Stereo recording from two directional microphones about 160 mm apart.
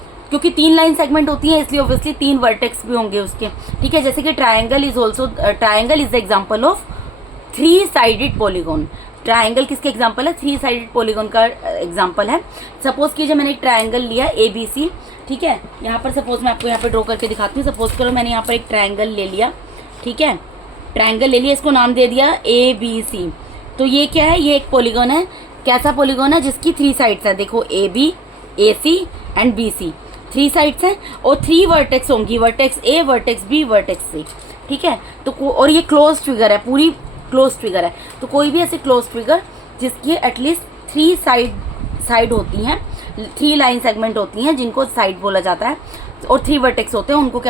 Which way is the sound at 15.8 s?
45° right (ahead or behind).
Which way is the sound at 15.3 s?
35° right (ahead or behind).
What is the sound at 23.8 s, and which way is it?
A woman's voice, 35° right (ahead or behind).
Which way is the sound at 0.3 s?
25° right (ahead or behind).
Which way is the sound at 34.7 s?
10° right (ahead or behind).